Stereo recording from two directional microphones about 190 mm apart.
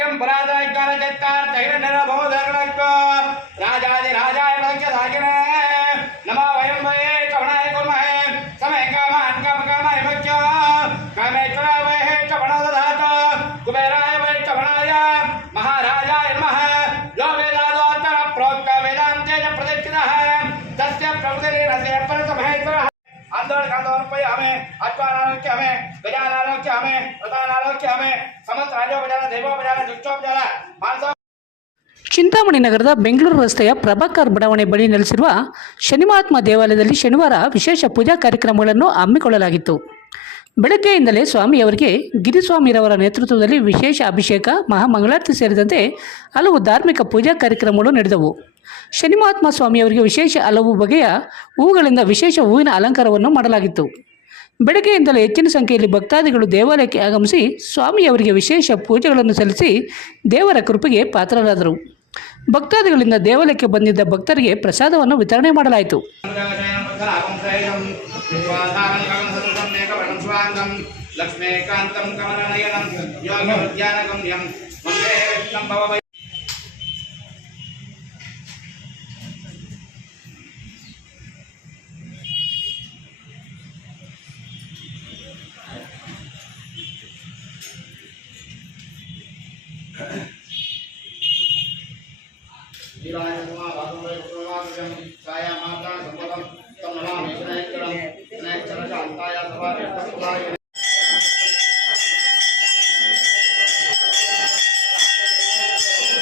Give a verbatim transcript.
ಚಿಂತಾಮಣಿ ನಗರದ ಬೆಂಗಳೂರು ರಸ್ತೆಯ ಪ್ರಭಾಕರ್ ಬಡಾವಣೆ ಬಳಿ ನೆಲೆಸಿರುವ ಶನಿಮಹಾತ್ಮ ದೇವಾಲಯದಲ್ಲಿ ಶನಿವಾರ ವಿಶೇಷ ಪೂಜಾ ಕಾರ್ಯಕ್ರಮಗಳನ್ನು ಹಮ್ಮಿಕೊಳ್ಳಲಾಗಿತ್ತು. ಬೆಳಗ್ಗೆಯಿಂದಲೇ ಸ್ವಾಮಿಯವರಿಗೆ ಗಿರಿಸ್ವಾಮಿರವರ ನೇತೃತ್ವದಲ್ಲಿ ವಿಶೇಷ ಅಭಿಷೇಕ, ಮಹಾಮಂಗಳಾರತಿ ಸೇರಿದಂತೆ ಹಲವು ಧಾರ್ಮಿಕ ಪೂಜಾ ಕಾರ್ಯಕ್ರಮಗಳು ನಡೆದವು. ಶನಿಮಹಾತ್ಮ ಸ್ವಾಮಿಯವರಿಗೆ ವಿಶೇಷ ಹಲವು ಬಗೆಯ ಹೂಗಳಿಂದ ವಿಶೇಷ ಹೂವಿನ ಅಲಂಕಾರವನ್ನು ಮಾಡಲಾಗಿತ್ತು. ಬೆಳಗ್ಗೆಯಿಂದಲೇ ಹೆಚ್ಚಿನ ಸಂಖ್ಯೆಯಲ್ಲಿ ಭಕ್ತಾದಿಗಳು ದೇವಾಲಯಕ್ಕೆ ಆಗಮಿಸಿ ಸ್ವಾಮಿಯವರಿಗೆ ವಿಶೇಷ ಪೂಜೆಗಳನ್ನು ಸಲ್ಲಿಸಿ ದೇವರ ಕೃಪೆಗೆ ಪಾತ್ರರಾದರು. ಭಕ್ತಾದಿಗಳಿಂದ ದೇವಾಲಯಕ್ಕೆ ಬಂದಿದ್ದ ಭಕ್ತರಿಗೆ ಪ್ರಸಾದವನ್ನು ವಿತರಣೆ ಮಾಡಲಾಯಿತು.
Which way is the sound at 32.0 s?
50° left (ahead or behind).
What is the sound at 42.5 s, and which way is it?
A woman's voice, 55° left (ahead or behind).